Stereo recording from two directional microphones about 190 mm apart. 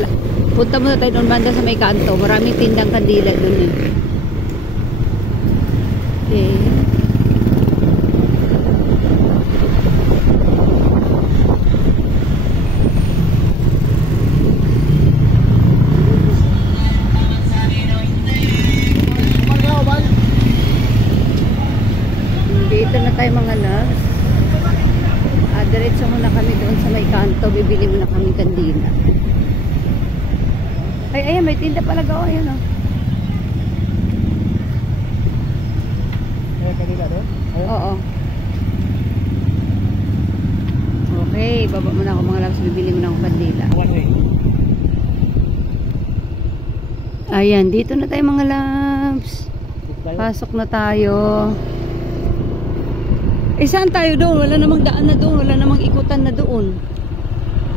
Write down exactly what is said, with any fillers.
Punta muna tayo doon banda sa may kanto. Maraming tindang kandila doon eh. Okay. Dito na tayo mga loves. Ah, diretso muna kami doon sa may kanto. Bibili muna kami kandila. Ay, ayan, may tinda pala gawa. Ayan, o. Oh. Ayan, kandila doon? Oo. Okay, baba muna ako mga loves. Bibili muna ako kandila. Ayan, dito na tayo mga loves. Pasok na tayo. Eh, saan tayo doon? Wala namang daan na doon. Wala namang ikutan na doon.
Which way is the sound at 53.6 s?
10° right (ahead or behind).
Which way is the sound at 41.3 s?
10° left (ahead or behind).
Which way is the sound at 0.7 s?
35° left (ahead or behind).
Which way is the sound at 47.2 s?
5° left (ahead or behind).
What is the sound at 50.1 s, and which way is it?
Speech, centre (ahead or behind).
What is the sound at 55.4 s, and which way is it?
Speech, 5° right (ahead or behind).